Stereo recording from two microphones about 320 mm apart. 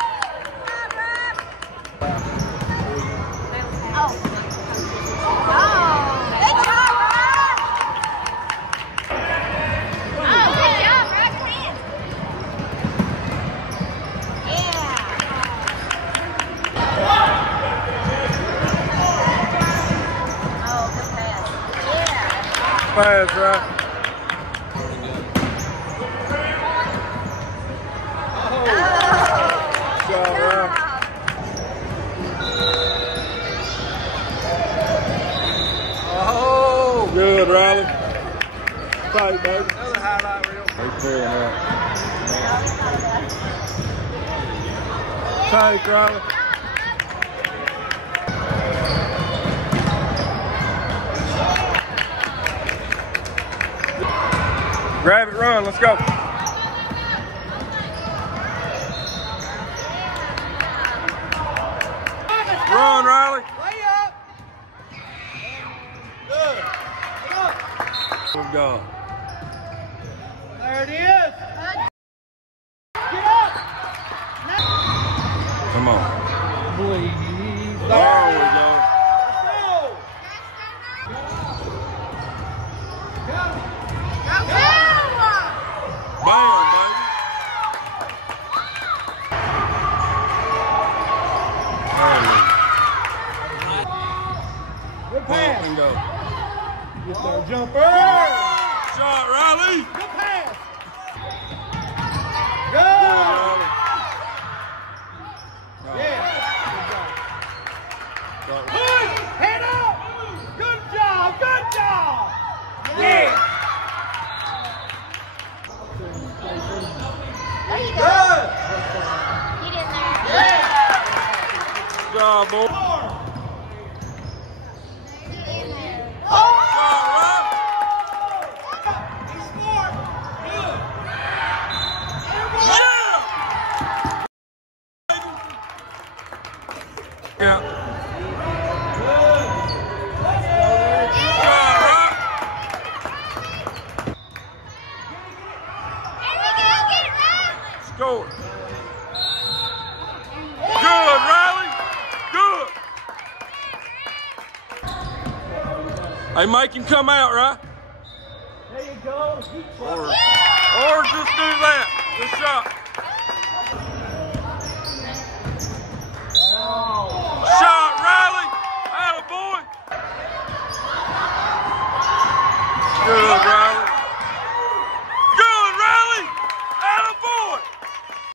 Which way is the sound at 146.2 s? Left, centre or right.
Left.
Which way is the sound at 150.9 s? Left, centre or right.
Centre.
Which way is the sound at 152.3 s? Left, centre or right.
Centre.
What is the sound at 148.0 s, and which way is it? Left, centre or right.
Basketball bounce, centre.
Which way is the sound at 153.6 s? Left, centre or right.
Left.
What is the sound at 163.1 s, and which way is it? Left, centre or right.
Run, left.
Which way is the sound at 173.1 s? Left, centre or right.
Centre.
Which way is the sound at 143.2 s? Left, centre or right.
Centre.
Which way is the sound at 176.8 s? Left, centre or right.
Centre.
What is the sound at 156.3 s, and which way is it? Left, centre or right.
A man's voice, centre.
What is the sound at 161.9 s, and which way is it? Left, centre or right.
Speech, left.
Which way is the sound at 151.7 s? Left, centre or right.
Left.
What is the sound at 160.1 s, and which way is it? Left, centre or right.
Speech, left.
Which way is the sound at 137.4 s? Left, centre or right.
Centre.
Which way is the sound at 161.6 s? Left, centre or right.
Centre.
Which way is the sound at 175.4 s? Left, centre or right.
Centre.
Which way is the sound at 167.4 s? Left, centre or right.
Centre.